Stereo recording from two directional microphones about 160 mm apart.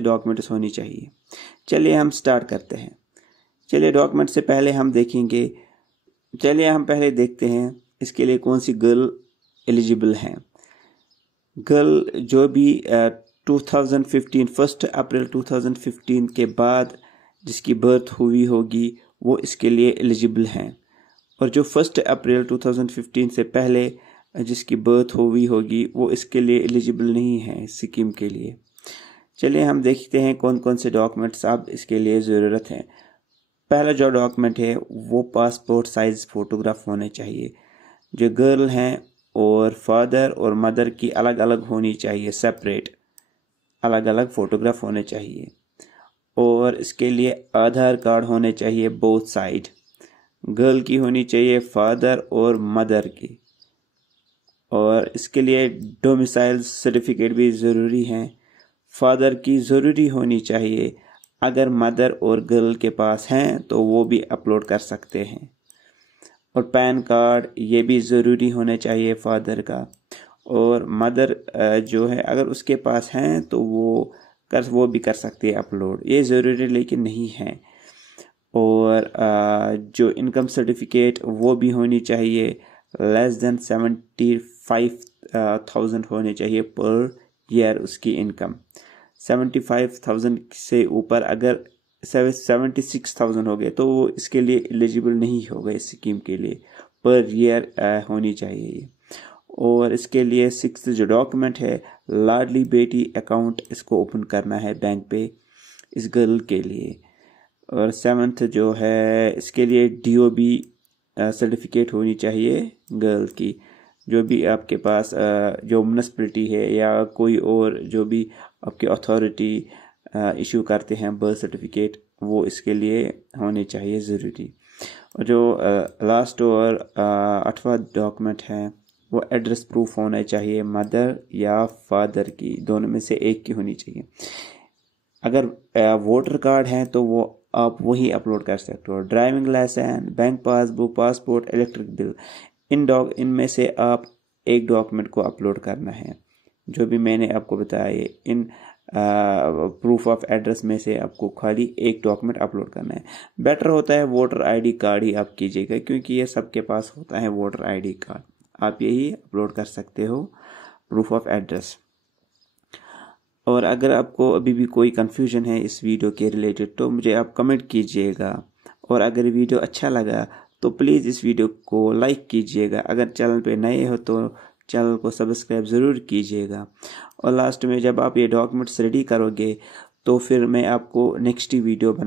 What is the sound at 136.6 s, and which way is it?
Speech, 35° right (ahead or behind).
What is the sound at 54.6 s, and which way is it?
Speech, 35° right (ahead or behind).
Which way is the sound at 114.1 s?
40° right (ahead or behind).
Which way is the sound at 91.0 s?
35° right (ahead or behind).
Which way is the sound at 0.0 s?
35° right (ahead or behind).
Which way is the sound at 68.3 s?
30° right (ahead or behind).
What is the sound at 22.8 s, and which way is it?
Speech, 35° right (ahead or behind).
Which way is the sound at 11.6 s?
35° right (ahead or behind).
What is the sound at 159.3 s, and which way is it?
Speech, 30° right (ahead or behind).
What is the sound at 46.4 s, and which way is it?
Speech, 35° right (ahead or behind).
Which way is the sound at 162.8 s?
35° right (ahead or behind).